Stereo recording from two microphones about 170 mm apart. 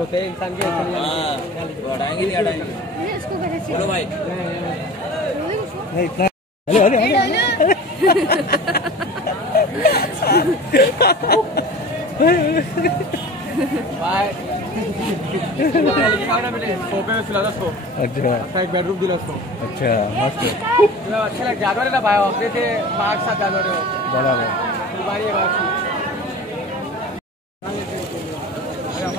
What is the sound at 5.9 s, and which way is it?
Speech, 65° left (ahead or behind).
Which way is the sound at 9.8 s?
65° left (ahead or behind).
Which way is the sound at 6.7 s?
50° left (ahead or behind).